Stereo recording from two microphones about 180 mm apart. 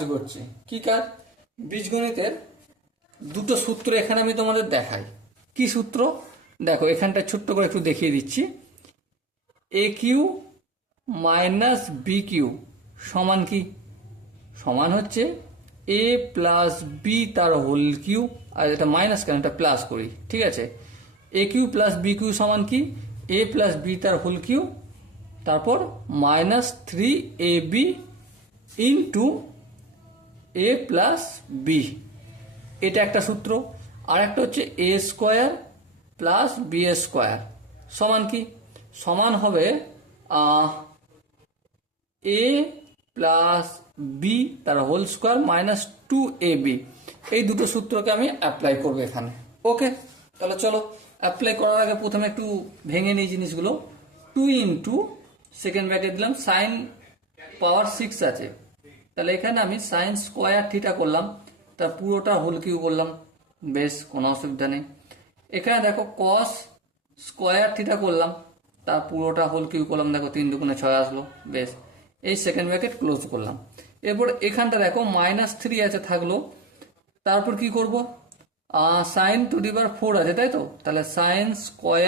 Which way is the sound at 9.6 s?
40° right (ahead or behind).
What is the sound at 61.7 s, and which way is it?
Speech, 60° right (ahead or behind).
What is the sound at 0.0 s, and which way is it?
Speech, 30° right (ahead or behind).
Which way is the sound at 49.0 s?
15° right (ahead or behind).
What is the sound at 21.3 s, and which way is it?
Speech, 45° right (ahead or behind).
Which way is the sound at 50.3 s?
40° right (ahead or behind).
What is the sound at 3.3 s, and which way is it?
Speech, 40° right (ahead or behind).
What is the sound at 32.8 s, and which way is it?
Speech, 45° right (ahead or behind).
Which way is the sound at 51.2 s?
50° right (ahead or behind).